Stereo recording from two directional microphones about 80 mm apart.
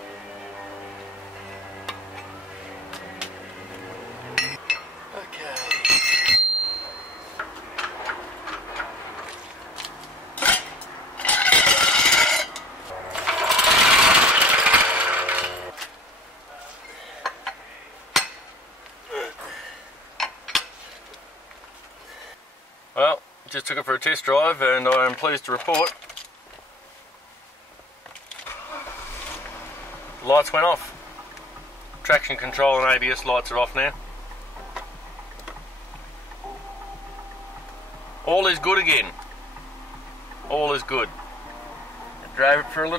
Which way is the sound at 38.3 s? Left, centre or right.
Centre.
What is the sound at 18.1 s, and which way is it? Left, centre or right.
Clink, centre.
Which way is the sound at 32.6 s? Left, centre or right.
Centre.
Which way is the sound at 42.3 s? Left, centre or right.
Centre.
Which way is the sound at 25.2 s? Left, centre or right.
Left.